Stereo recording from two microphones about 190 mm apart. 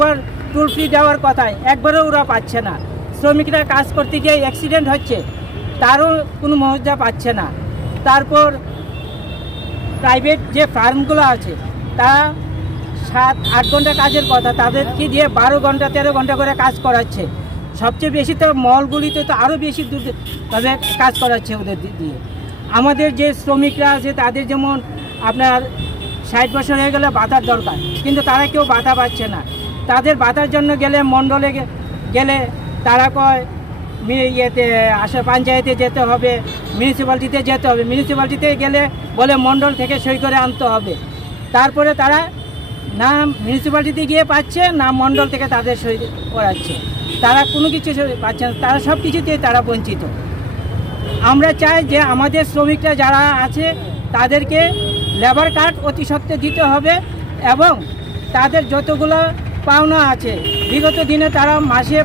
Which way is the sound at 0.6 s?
15° right (ahead or behind).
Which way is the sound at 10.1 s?
20° right (ahead or behind).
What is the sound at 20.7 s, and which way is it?
Speech, 20° right (ahead or behind).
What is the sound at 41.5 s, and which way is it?
Speech, 20° right (ahead or behind).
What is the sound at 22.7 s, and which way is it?
Speech, 15° right (ahead or behind).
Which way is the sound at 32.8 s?
20° right (ahead or behind).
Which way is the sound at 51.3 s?
20° right (ahead or behind).